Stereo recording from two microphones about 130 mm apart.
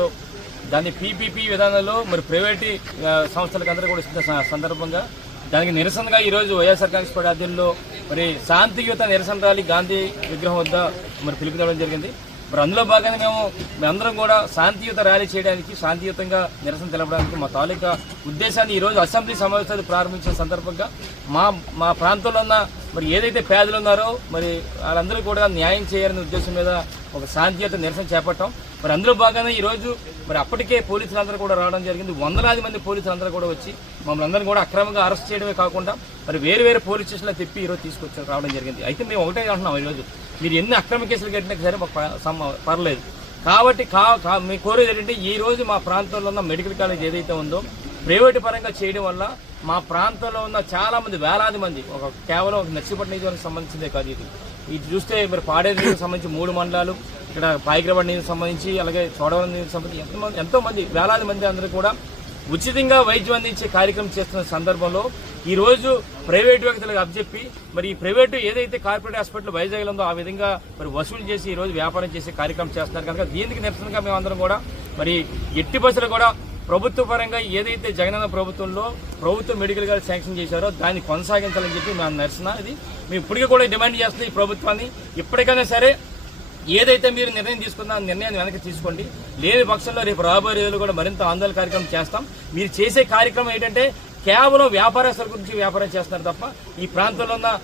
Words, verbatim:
దాన్ని పీపీపీ విధానంలో మరి ప్రైవేటు సంస్థలకు అందరూ కూడా ఇస్తున్న సందర్భంగా దానికి నిరసనగా ఈరోజు వైఎస్ఆర్ కాంగ్రెస్ పార్టీ ఆధ్వర్యంలో మరి శాంతియుత నిరసన ర్యాలీ గాంధీ విగ్రహం వద్ద మరి పిలుపునివ్వడం జరిగింది. మరి అందులో భాగంగా మేము మేమందరం కూడా శాంతియుత ర్యాలీ చేయడానికి, శాంతియుతంగా నిరసన తెలపడానికి మా తాలూకా ఉద్దేశాన్ని ఈరోజు అసెంబ్లీ సమావేశాలు ప్రారంభించిన సందర్భంగా మా మా ప్రాంతంలో ఉన్న మరి ఏదైతే పేదలు ఉన్నారో మరి వాళ్ళందరూ కూడా న్యాయం చేయాలనే ఉద్దేశం మీద ఒక శాంతియుత నిరసన చేపట్టాం. మరి అందులో భాగంగా ఈరోజు మరి అప్పటికే పోలీసులందరూ కూడా రావడం జరిగింది. వందలాది మంది పోలీసులందరూ కూడా వచ్చి మమ్మల్ని అందరం కూడా అక్రమంగా అరెస్ట్ చేయడమే కాకుండా మరి వేరు వేరే పోలీస్ స్టేషన్లో తిప్పి ఈరోజు తీసుకొచ్చి రావడం జరిగింది. అయితే మేము ఒకటే అంటున్నాం, ఈరోజు మీరు ఎన్ని అక్రమ కేసులు కట్టినా సరే మాకు పర్లేదు. కాబట్టి కా మీ కోరేది ఏంటంటే ఈరోజు మా ప్రాంతంలో ఉన్న మెడికల్ కాలేజ్ ఏదైతే ఉందో ప్రైవేటు పరంగా చేయడం వల్ల మా ప్రాంతంలో ఉన్న చాలా మంది వేలాది మంది ఒక కేవలం నర్సీపట్నం నియోజకవర్గానికి సంబంధించిందే కాదు, ఇది ఇది చూస్తే మరి పాడేరుకు సంబంధించి మూడు మండలాలు, ఇక్కడ పాయిగ్రాబాద్ నీళ్ళకి సంబంధించి అలాగే చోడవరం నీళ్ళకి సంబంధించి ఎంతమంది ఎంతో మంది వేలాది మంది అందరూ కూడా ఉచితంగా వైద్యం అందించే కార్యక్రమం చేస్తున్న సందర్భంలో ఈరోజు ప్రైవేటు వ్యక్తులకు అప్పచెప్పి మరి ఈ ప్రైవేటు ఏదైతే కార్పొరేట్ హాస్పిటల్ వైజాగ్లో ఉందో ఆ విధంగా మరి వసూలు చేసి ఈరోజు వ్యాపారం చేసే కార్యక్రమం చేస్తున్నారు కనుక దీనికి నిరసనగా మేమందరం కూడా మరి ఎట్టి బస్సులు కూడా ప్రభుత్వ పరంగా ఏదైతే జగనన్న ప్రభుత్వంలో ప్రభుత్వ మెడికల్ కాలేజ్ శాంక్షన్ చేశారో దాన్ని కొనసాగించాలని చెప్పి మేము నిరసన ఇది మేము ఇప్పటికీ కూడా డిమాండ్ చేస్తున్నాం ఈ ప్రభుత్వాన్ని. ఇప్పటికైనా సరే ఏదైతే మీరు నిర్ణయం తీసుకున్నా నిర్ణయాన్ని వెనక్కి తీసుకోండి. లేని పక్షంలో రేపు రాబోయే రోజులు కూడా మరింత ఆందోళన కార్యక్రమం చేస్తాం. మీరు చేసే కార్యక్రమం ఏంటంటే కేవలం వ్యాపారస్తుల గురించి వ్యాపారం చేస్తున్నారు తప్ప ఈ ప్రాంతంలో ఉన్న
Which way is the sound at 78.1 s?
5° left (ahead or behind).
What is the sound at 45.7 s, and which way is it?
Speech, 40° left (ahead or behind).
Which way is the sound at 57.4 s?
35° left (ahead or behind).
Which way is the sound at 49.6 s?
30° left (ahead or behind).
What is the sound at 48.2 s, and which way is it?
A man's voice, 30° left (ahead or behind).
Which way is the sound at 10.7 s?
20° left (ahead or behind).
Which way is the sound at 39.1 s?
35° left (ahead or behind).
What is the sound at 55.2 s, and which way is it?
A man's voice, 30° left (ahead or behind).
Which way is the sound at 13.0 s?
45° left (ahead or behind).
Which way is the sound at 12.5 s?
30° left (ahead or behind).